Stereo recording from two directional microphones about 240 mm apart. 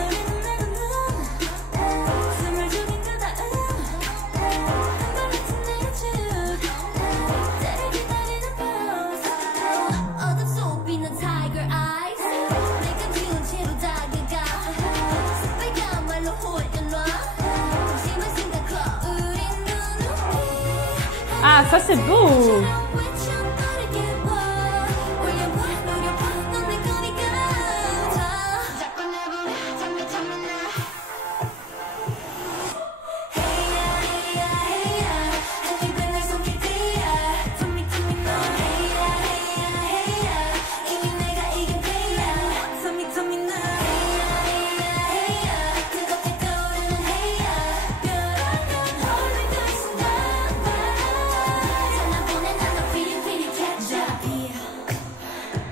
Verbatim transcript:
Ah, ça c'est beau.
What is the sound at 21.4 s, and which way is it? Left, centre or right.
Speech, left.